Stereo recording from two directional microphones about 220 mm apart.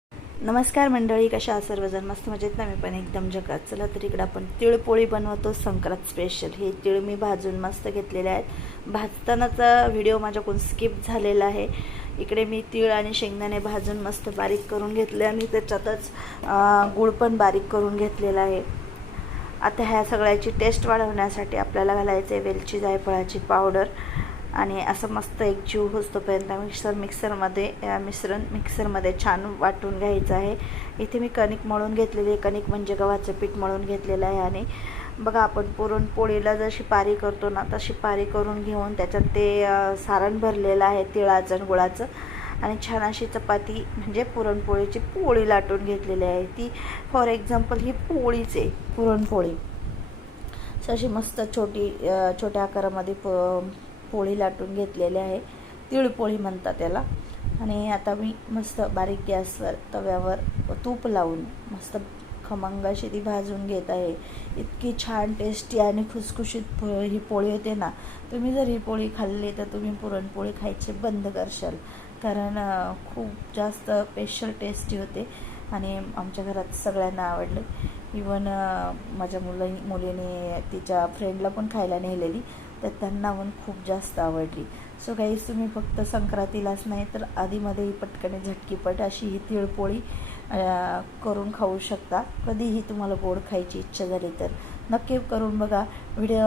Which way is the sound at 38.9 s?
Centre (ahead or behind).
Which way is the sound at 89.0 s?
10° left (ahead or behind).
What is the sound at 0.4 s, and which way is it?
A woman's voice, 5° left (ahead or behind).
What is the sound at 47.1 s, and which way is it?
A woman's voice, 5° left (ahead or behind).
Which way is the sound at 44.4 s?
20° left (ahead or behind).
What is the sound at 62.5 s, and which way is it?
A woman's voice, 5° left (ahead or behind).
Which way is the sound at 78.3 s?
5° left (ahead or behind).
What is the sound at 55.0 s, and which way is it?
A woman's voice, 5° left (ahead or behind).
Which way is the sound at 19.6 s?
5° left (ahead or behind).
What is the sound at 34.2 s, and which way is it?
A woman's voice, 5° left (ahead or behind).